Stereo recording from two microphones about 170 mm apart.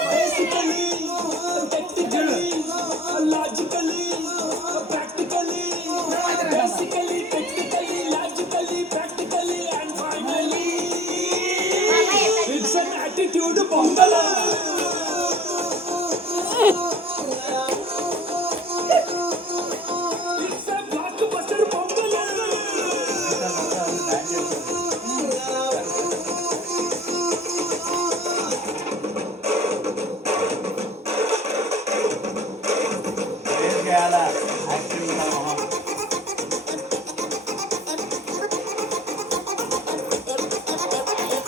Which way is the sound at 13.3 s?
35° right (ahead or behind).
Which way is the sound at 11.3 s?
40° right (ahead or behind).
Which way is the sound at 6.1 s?
35° right (ahead or behind).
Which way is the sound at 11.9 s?
15° right (ahead or behind).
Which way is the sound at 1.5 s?
40° right (ahead or behind).